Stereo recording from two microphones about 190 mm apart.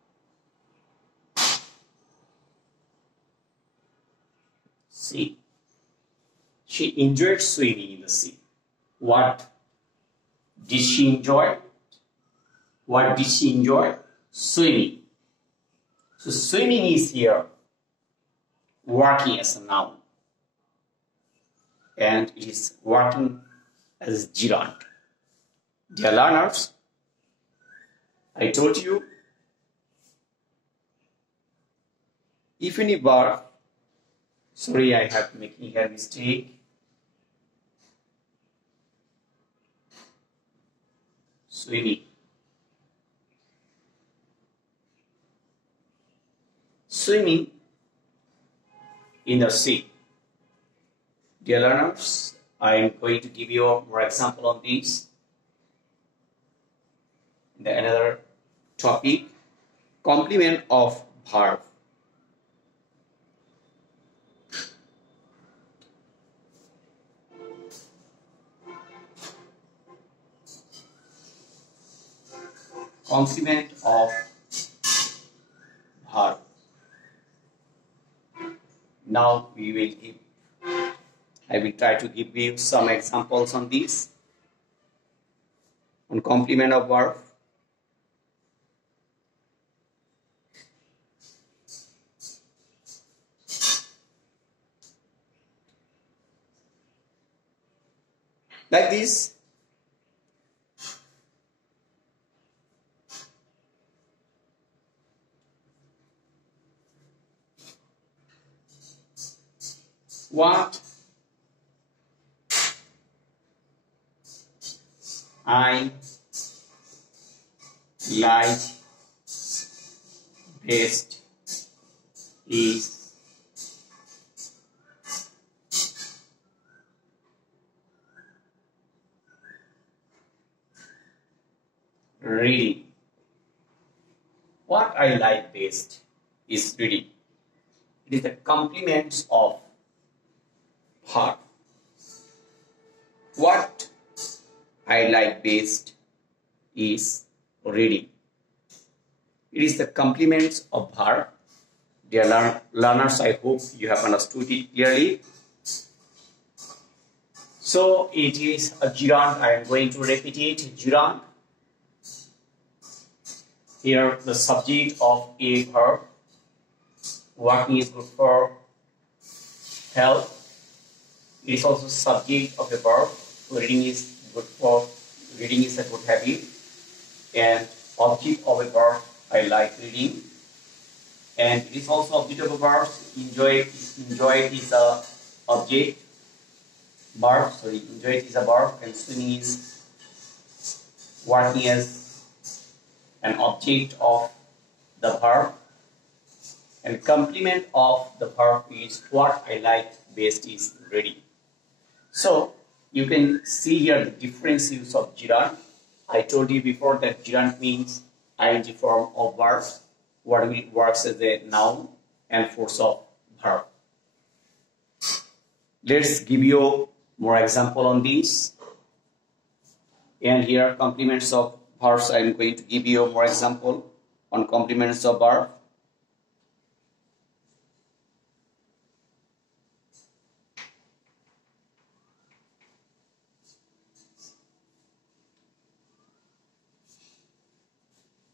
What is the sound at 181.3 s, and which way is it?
Speech, 15° left (ahead or behind).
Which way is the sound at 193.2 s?
15° left (ahead or behind).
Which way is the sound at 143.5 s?
10° left (ahead or behind).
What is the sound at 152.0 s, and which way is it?
Speech, 10° left (ahead or behind).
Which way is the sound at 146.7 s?
60° left (ahead or behind).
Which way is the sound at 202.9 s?
15° left (ahead or behind).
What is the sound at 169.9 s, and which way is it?
Speech, 15° left (ahead or behind).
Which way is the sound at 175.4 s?
10° left (ahead or behind).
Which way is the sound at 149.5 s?
60° left (ahead or behind).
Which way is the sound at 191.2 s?
15° left (ahead or behind).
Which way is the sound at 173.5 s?
10° left (ahead or behind).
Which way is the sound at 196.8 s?
15° left (ahead or behind).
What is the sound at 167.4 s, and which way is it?
Speech, 15° left (ahead or behind).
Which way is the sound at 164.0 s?
15° left (ahead or behind).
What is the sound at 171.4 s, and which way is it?
A man's voice, 10° left (ahead or behind).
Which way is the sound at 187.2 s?
15° left (ahead or behind).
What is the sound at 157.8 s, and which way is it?
Speech, 15° left (ahead or behind).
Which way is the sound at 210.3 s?
15° left (ahead or behind).